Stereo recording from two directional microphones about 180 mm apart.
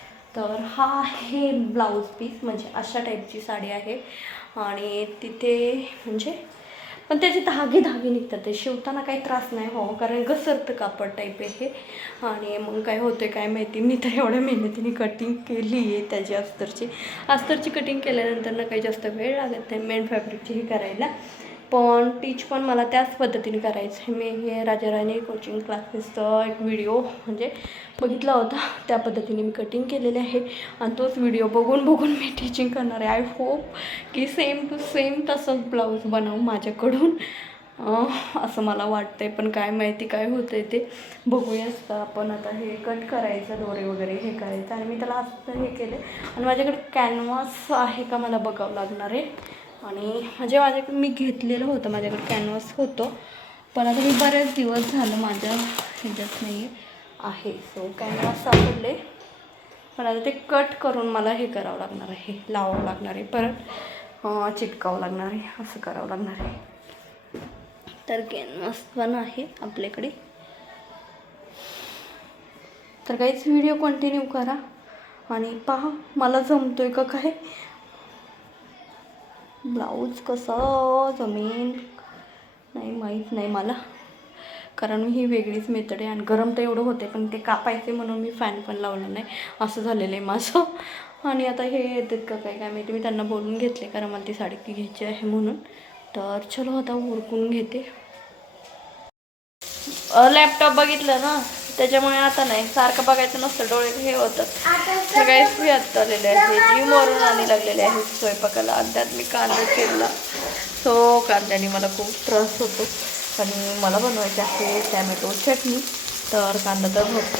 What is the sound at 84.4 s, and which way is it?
A woman's voice, centre (ahead or behind).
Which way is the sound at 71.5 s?
25° right (ahead or behind).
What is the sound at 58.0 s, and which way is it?
A woman's voice, 20° right (ahead or behind).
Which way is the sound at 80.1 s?
20° right (ahead or behind).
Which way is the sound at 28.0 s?
Centre (ahead or behind).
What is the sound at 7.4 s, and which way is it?
A woman's voice, 20° right (ahead or behind).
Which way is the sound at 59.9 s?
10° right (ahead or behind).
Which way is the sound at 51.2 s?
15° right (ahead or behind).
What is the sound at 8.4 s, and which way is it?
A woman's voice, 5° right (ahead or behind).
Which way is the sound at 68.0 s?
20° right (ahead or behind).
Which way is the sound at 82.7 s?
20° right (ahead or behind).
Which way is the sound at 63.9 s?
15° right (ahead or behind).